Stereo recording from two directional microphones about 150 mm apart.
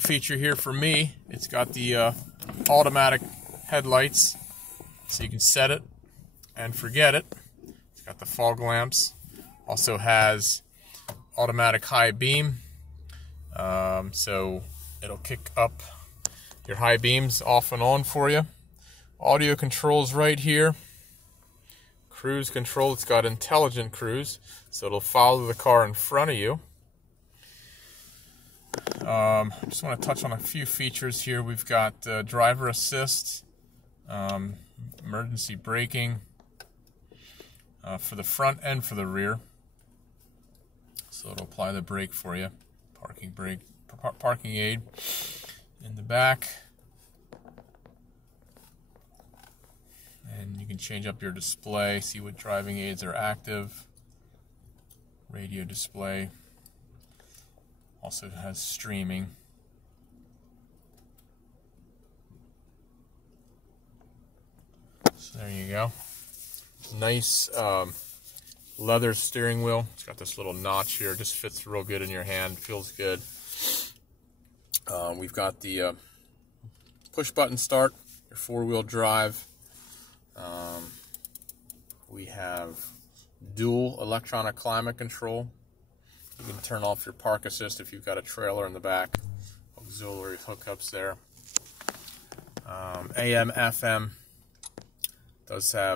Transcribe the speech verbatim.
feature here for me. It's got the uh, automatic headlights, so you can set it and forget it. It's got the fog lamps. Also has automatic high beam, um, so it'll kick up your high beams off and on for you. Audio controls right here. Cruise control. It's got intelligent cruise, so it'll follow the car in front of you. Um, I just want to touch on a few features here. We've got uh, driver assist, um, emergency braking uh, for the front and for the rear. So it'll apply the brake for you, parking brake, par parking aid. In the back, and you can change up your display, see what driving aids are active. Radio display. Also has streaming. So there you go. Nice um, leather steering wheel. It's got this little notch here. Just fits real good in your hand. Feels good. Uh, we've got the uh, push button start, your four-wheel drive. Um, we have dual electronic climate control. You can turn off your park assist if you've got a trailer in the back. Auxiliary hookups there. Um, A M, F M. Does have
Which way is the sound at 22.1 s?
10° left (ahead or behind).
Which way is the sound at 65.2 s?
Centre (ahead or behind).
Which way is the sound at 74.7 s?
25° left (ahead or behind).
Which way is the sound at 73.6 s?
40° left (ahead or behind).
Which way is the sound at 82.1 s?
20° left (ahead or behind).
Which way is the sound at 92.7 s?
15° left (ahead or behind).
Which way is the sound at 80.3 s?
25° left (ahead or behind).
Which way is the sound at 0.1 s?
5° left (ahead or behind).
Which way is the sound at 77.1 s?
25° left (ahead or behind).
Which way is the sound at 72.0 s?
10° left (ahead or behind).